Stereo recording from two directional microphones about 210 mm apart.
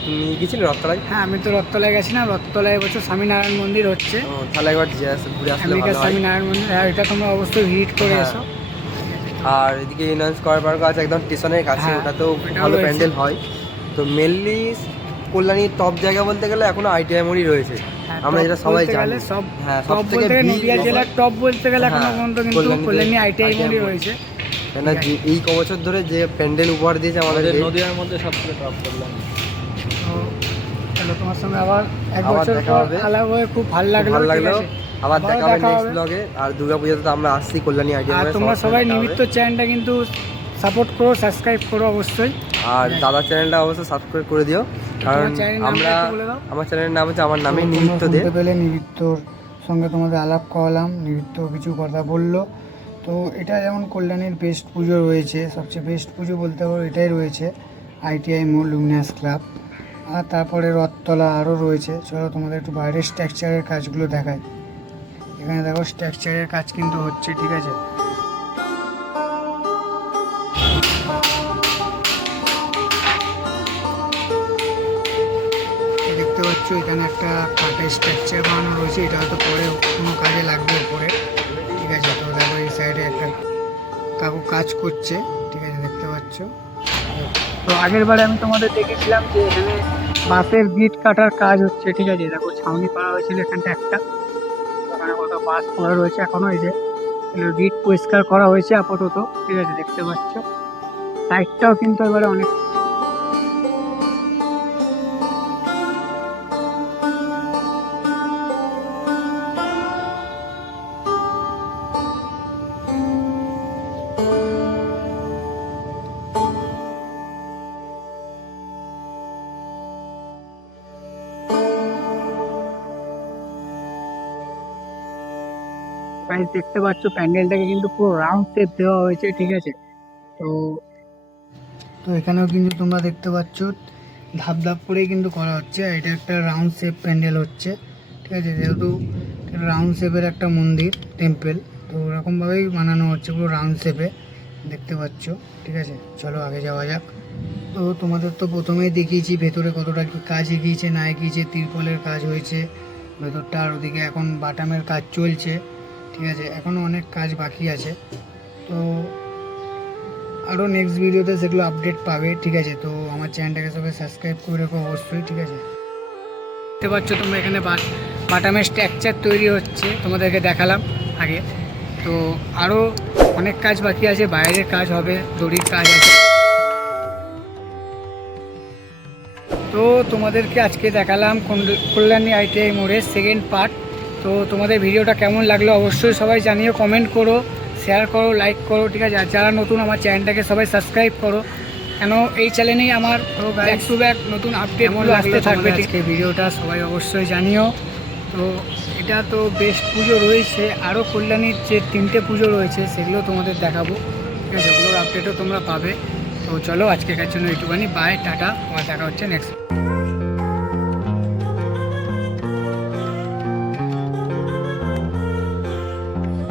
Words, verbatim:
তুমি গেছিলে রথতলায়? হ্যাঁ, আমি তো রথতলায় গেছিলাম। রথতলায় এবছর স্বামীনারায়ণ মন্দির হচ্ছে, তাহলে একবার ঘুরে আসলে ভালো হয়। স্বামীনারায়ণ মন্দির, হ্যাঁ, এটা তোমরা অবশ্যই ভিজিট করে এসো। আর এদিকে ইউনিয়ন স্কয়ার পার্ক আছে একদম স্টেশনের কাছে, ওটাতেও ভালো প্যান্ডেল হয়। তো মেনলি কল্যাণীর টপ জায়গা বলতে গেলে এখনো আইটিআই মোড়ই রয়েছে, আমরা যেটা সবাই জানি। সব হ্যাঁ, সব থেকে নদিয়া জেলার টপ বলতে গেলে এখনো পর্যন্ত কিন্তু কল্যাণী আইটিআই মোড়ই রয়েছে। কেন এই ক বছর ধরে যে প্যান্ডেল উপহার দিয়েছে আমাদের নদিয়ার মধ্যে সবথেকে টপ কল্যাণী। তোমার সঙ্গে আবার এক বছর পর আলাপ হয়ে খুব ভালো লাগলো লাগলো আবার দেখা হবে নেক্সট ব্লগে। আর দুর্গাপূজাতে তো আমরা আসছি কল্যাণী আইটিআই মোড়ে। তোমরা সবাই নিমিত্ত চ্যানেলটা কিন্তু সাপোর্ট করো, সাবস্ক্রাইব করো অবশ্যই। আর দাদা চ্যানেলটা অবশ্যই সাবস্ক্রাইব করে দিও, কারণ আমরা আমার চ্যানেলের নাম হচ্ছে আমার নামে নিমিত্ত দে। পেলে নিমিত্তর সঙ্গে তোমাদের আলাপ করালাম, নিমিত্ত কিছু কথা বললো। তো এটা যেমন কল্যাণীর বেস্ট পুজো রয়েছে, সবচেয়ে বেস্ট পুজো বলতে পারো এটাই রয়েছে, আইটিআই মোড় লুমিনাস ক্লাব। আর তারপরে রথতলা আরও রয়েছে। চলো তোমাদের একটু বাইরের স্ট্রাকচারের কাজগুলো দেখায়। এখানে দেখো স্ট্রাকচারের কাজ কিন্তু হচ্ছে, ঠিক আছে। দেখতে পাচ্ছ এখানে একটা কাঠের স্ট্রাকচার বানানো রয়েছে, এটা হয়তো পরে কোনো কাজে লাগবে উপরে, ঠিক আছে। তো দেখো এই সাইডে একটা কাকু কাজ করছে, ঠিক আছে, দেখতে পাচ্ছ। তো আগের বারে আমি তোমাদের দেখেছিলাম যে এখানে বাঁশের গিট কাটার কাজ হচ্ছে, ঠিক আছে। দেখো ছাউনি করা হয়েছিল এখানটা একটা, এখানে কত বাঁশ পড়া রয়েছে এখনো। এই যে গিট পরিষ্কার করা হয়েছে আপাতত, ঠিক আছে, দেখতে পাচ্ছ। সাইডটাও কিন্তু এবারে অনেক দেখতে পাচ্ছ প্যান্ডেলটাকে কিন্তু পুরো রাউন্ড শেপ দেওয়া হয়েছে, ঠিক আছে। তো তো এখানেও কিন্তু তোমরা দেখতে পাচ্ছ ধাপ ধাপ করেই কিন্তু করা হচ্ছে। এটা একটা রাউন্ড শেপ প্যান্ডেল হচ্ছে, ঠিক আছে, যেহেতু রাউন্ড শেপের একটা মন্দির টেম্পেল, তো ওরকমভাবেই বানানো হচ্ছে পুরো রাউন্ড শেপে, দেখতে পাচ্ছ, ঠিক আছে। চলো আগে যাওয়া যাক। তো তোমাদের তো প্রথমেই দেখিয়েছি ভেতরে কতটা কি কাজ এগিয়েছে না এগিয়েছে। তিরপলের কাজ হয়েছে ভেতরটা, আর ওদিকে এখন বাটামের কাজ চলছে, ঠিক আছে। এখনও অনেক কাজ বাকি আছে, তো আরও নেক্সট ভিডিওতে সেগুলো আপডেট পাবে, ঠিক আছে। তো আমার চ্যানেলটাকে সবাই সাবস্ক্রাইব করে রেখো অবশ্যই, ঠিক আছে। দেখতে পাচ্ছ তোমরা এখানে বাটামের স্ট্রাকচার তৈরি হচ্ছে, তোমাদেরকে দেখালাম আগে। তো আরও অনেক কাজ বাকি আছে, বাইরের কাজ হবে, দড়ির কাজ আছে। তো তোমাদেরকে আজকে দেখালাম কল্যাণী আইটিআই মোড়ের সেকেন্ড পার্ট। তো তোমাদের ভিডিওটা কেমন লাগলো অবশ্যই সবাই জানিও, কমেন্ট করো, শেয়ার করো, লাইক করো, ঠিক আছে। আর যারা নতুন আমার চ্যানেলটাকে সবাই সাবস্ক্রাইব করো, কেন এই চ্যানেলেই আমার ব্যাক টু ব্যাক নতুন আপডেটগুলো আসতে থাকবে, ঠিক আছে। ভিডিওটা সবাই অবশ্যই জানিও। তো এটা তো বেস্ট পুজো রয়েছে, আরও কল্যাণীর যে তিনটে পুজো রয়েছে সেগুলো তোমাদের দেখাবো, ঠিক আছে। ওগুলোর আপডেটও তোমরা পাবে। তো চলো আজকের জন্য একটুখানি বাই, টাটা, আমার দেখা হচ্ছে নেক্সট।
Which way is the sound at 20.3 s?
15° right (ahead or behind).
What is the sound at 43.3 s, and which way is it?
Speech, 10° left (ahead or behind).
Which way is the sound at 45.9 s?
10° left (ahead or behind).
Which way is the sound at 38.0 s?
15° right (ahead or behind).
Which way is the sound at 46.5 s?
10° left (ahead or behind).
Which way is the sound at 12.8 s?
10° left (ahead or behind).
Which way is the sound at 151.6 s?
15° right (ahead or behind).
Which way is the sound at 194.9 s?
5° right (ahead or behind).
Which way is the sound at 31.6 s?
15° right (ahead or behind).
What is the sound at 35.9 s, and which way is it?
Speech, 15° left (ahead or behind).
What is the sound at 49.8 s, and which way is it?
Speech, 10° right (ahead or behind).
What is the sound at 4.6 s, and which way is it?
Speech, 15° left (ahead or behind).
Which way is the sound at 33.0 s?
15° right (ahead or behind).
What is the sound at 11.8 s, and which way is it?
Speech, 10° right (ahead or behind).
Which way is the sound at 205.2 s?
5° right (ahead or behind).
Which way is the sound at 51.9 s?
10° right (ahead or behind).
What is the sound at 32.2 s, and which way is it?
Speech, 10° left (ahead or behind).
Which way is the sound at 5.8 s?
10° right (ahead or behind).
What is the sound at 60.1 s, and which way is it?
Speech, 5° right (ahead or behind).